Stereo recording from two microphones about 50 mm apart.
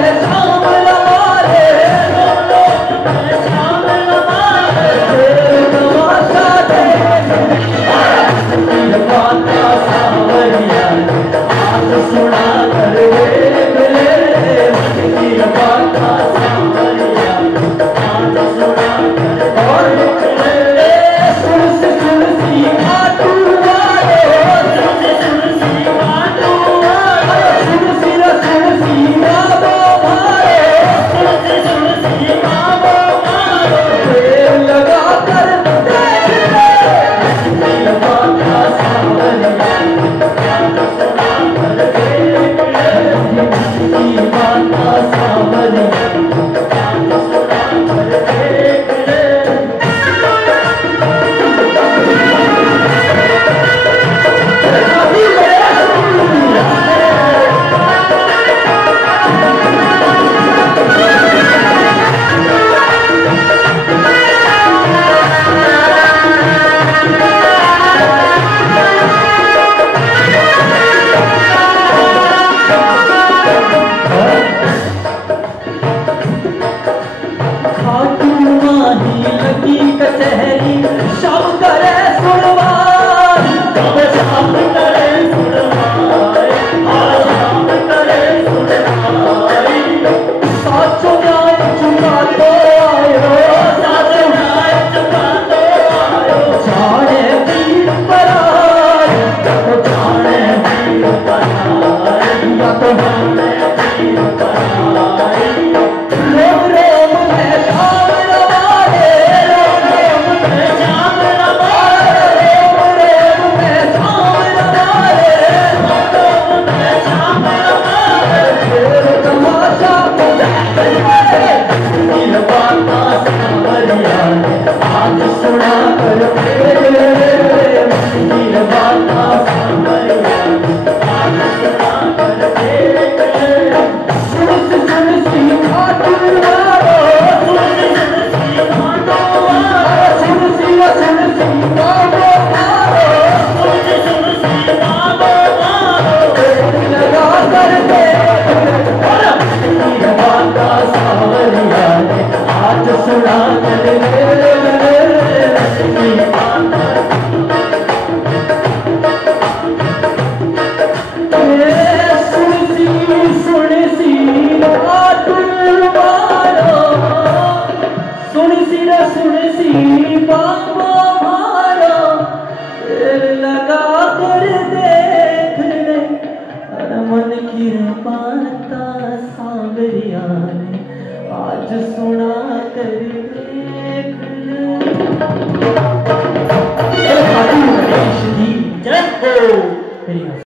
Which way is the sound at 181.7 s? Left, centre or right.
Left.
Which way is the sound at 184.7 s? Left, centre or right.
Left.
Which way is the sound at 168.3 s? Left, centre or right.
Left.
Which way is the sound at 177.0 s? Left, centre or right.
Left.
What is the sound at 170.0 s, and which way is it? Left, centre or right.
Music, centre.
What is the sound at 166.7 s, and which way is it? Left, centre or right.
Music, centre.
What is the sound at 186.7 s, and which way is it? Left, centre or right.
Music, centre.